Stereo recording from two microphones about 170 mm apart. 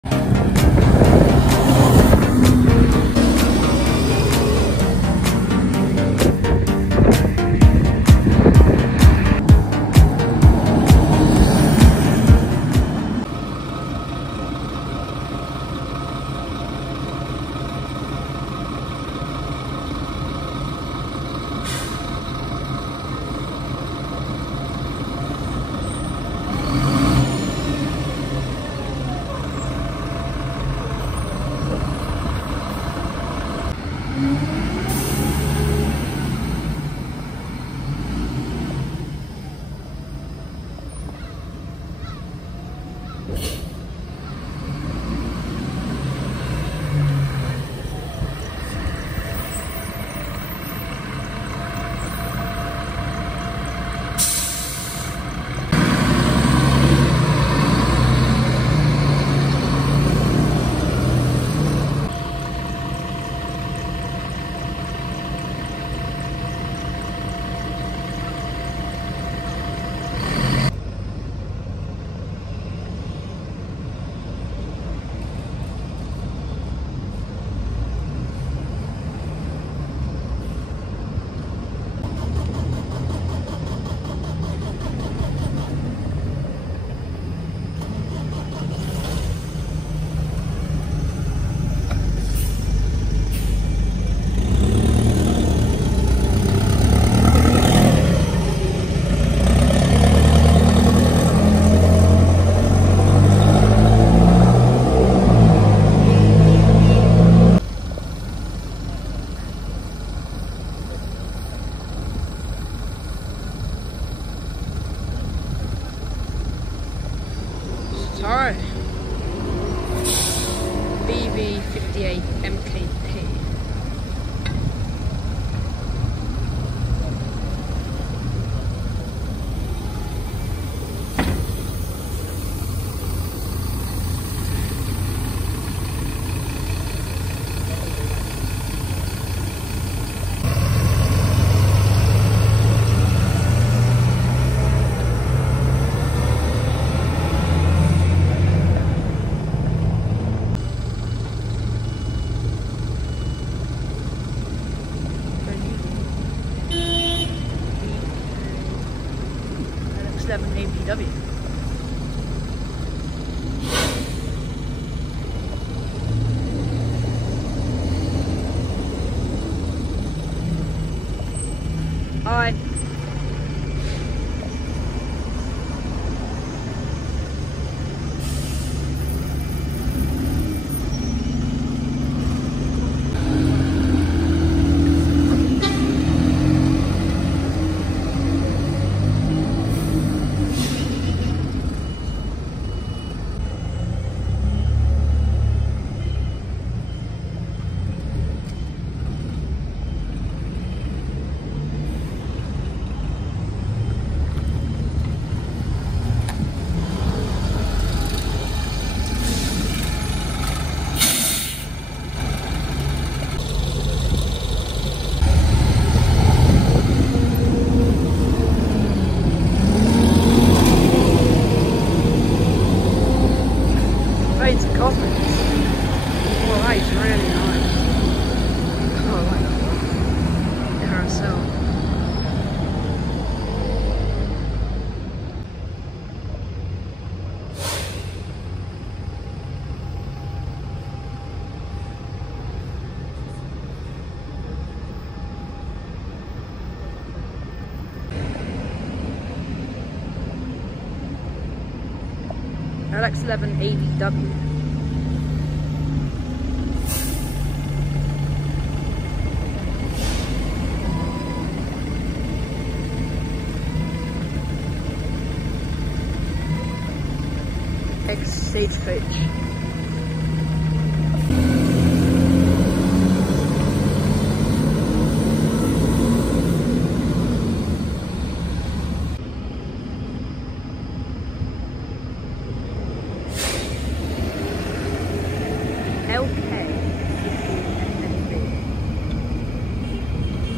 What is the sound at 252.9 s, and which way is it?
Speech, 10° left (ahead or behind).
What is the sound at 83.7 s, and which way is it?
Vehicle, 30° right (ahead or behind).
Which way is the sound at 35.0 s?
10° left (ahead or behind).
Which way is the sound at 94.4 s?
40° right (ahead or behind).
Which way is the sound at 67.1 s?
55° left (ahead or behind).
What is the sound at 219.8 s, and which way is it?
Vehicle, 30° left (ahead or behind).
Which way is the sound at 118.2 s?
Centre (ahead or behind).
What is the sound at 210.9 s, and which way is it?
Vehicle, centre (ahead or behind).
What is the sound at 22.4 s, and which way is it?
Vehicle, 25° right (ahead or behind).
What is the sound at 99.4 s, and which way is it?
Vehicle, 5° left (ahead or behind).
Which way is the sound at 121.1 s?
Centre (ahead or behind).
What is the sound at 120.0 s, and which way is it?
Music, 30° right (ahead or behind).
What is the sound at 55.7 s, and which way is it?
Vehicle, 10° right (ahead or behind).